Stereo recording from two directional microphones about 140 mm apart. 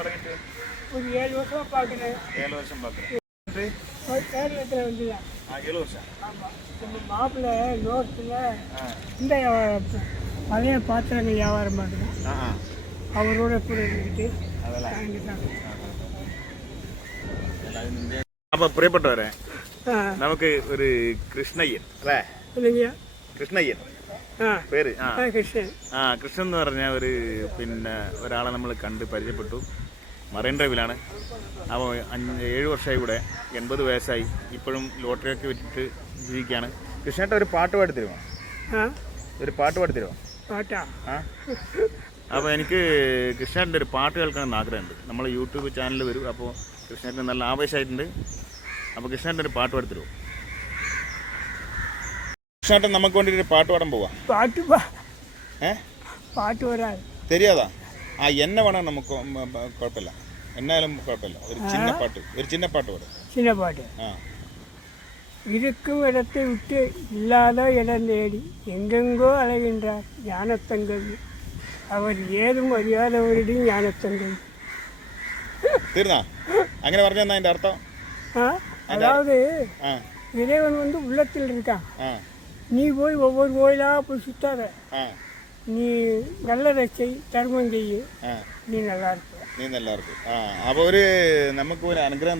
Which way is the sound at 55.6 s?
50° right (ahead or behind).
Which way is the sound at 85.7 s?
35° left (ahead or behind).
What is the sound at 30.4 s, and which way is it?
Speech, 10° left (ahead or behind).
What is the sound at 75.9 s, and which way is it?
Speech, 60° right (ahead or behind).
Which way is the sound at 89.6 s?
60° right (ahead or behind).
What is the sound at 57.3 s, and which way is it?
A man's voice, 55° right (ahead or behind).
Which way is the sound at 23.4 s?
10° left (ahead or behind).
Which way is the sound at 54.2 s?
15° left (ahead or behind).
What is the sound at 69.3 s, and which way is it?
Speech, 30° left (ahead or behind).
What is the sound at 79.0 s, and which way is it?
Speech, 25° left (ahead or behind).